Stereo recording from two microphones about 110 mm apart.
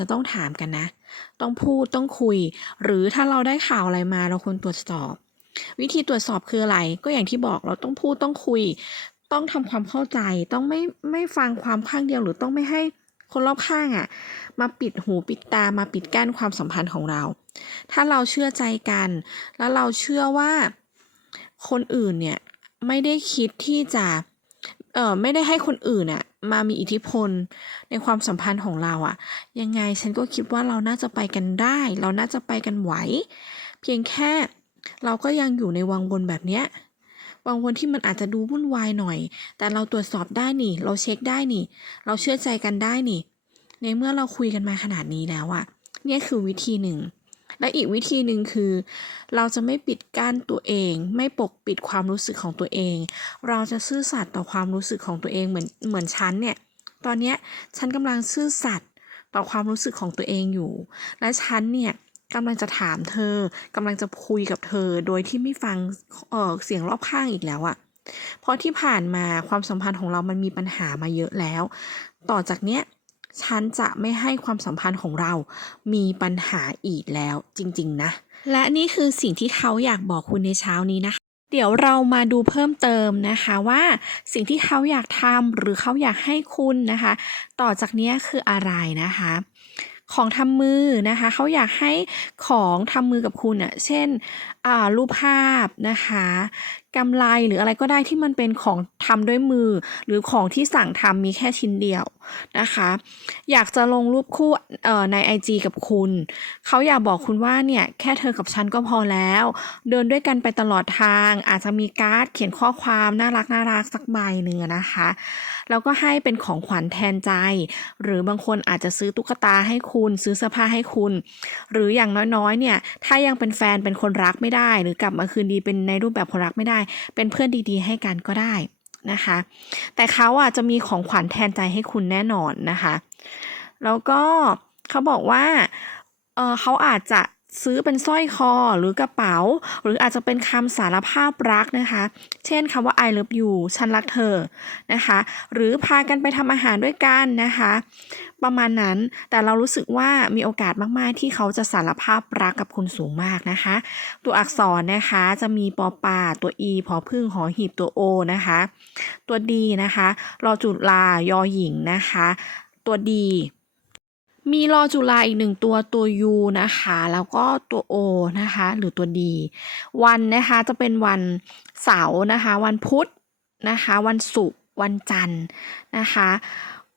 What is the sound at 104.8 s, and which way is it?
Speech, 35° left (ahead or behind).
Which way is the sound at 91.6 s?
40° left (ahead or behind).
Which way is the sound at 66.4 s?
25° left (ahead or behind).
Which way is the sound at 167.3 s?
25° left (ahead or behind).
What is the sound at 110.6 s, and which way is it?
Speech, 35° left (ahead or behind).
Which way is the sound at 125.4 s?
25° left (ahead or behind).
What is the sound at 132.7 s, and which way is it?
Speech, 30° left (ahead or behind).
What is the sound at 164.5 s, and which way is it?
Speech, 45° left (ahead or behind).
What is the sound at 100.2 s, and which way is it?
Speech, 20° left (ahead or behind).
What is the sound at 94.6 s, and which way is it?
Speech, 40° left (ahead or behind).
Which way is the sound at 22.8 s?
40° left (ahead or behind).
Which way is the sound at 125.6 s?
35° left (ahead or behind).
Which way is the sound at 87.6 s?
50° left (ahead or behind).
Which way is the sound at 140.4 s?
35° left (ahead or behind).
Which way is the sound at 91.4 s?
30° left (ahead or behind).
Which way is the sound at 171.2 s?
15° left (ahead or behind).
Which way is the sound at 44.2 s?
35° left (ahead or behind).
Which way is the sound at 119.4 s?
35° left (ahead or behind).